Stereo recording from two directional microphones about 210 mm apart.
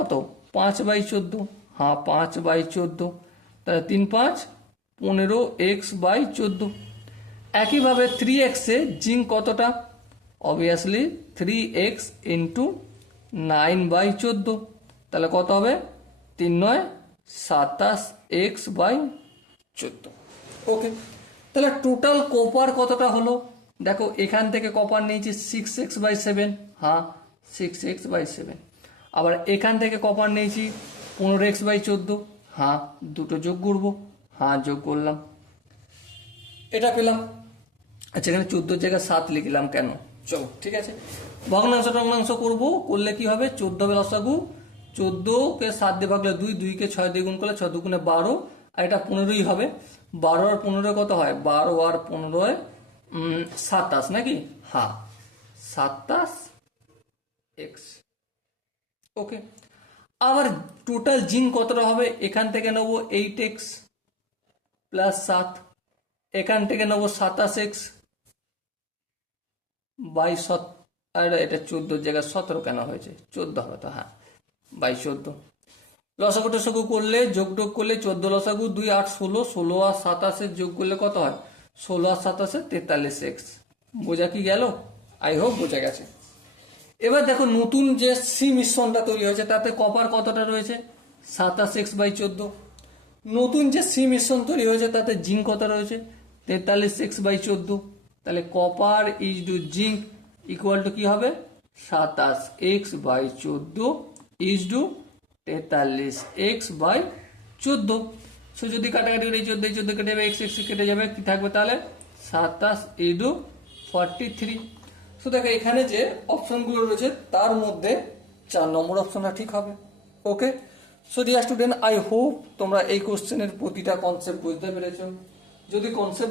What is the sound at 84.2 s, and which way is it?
Speech, 30° left (ahead or behind).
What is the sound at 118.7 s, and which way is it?
Speech, 15° left (ahead or behind).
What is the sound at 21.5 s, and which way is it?
A woman's voice, 35° left (ahead or behind).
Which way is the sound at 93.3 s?
35° left (ahead or behind).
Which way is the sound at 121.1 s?
25° left (ahead or behind).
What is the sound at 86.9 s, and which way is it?
Speech, 35° left (ahead or behind).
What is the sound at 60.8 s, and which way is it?
A man's voice, 35° left (ahead or behind).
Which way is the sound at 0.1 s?
30° left (ahead or behind).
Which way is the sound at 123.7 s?
15° left (ahead or behind).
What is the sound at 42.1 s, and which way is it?
A man's voice, 35° left (ahead or behind).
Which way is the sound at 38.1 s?
45° left (ahead or behind).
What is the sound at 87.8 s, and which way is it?
Speech, 30° left (ahead or behind).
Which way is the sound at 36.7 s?
30° left (ahead or behind).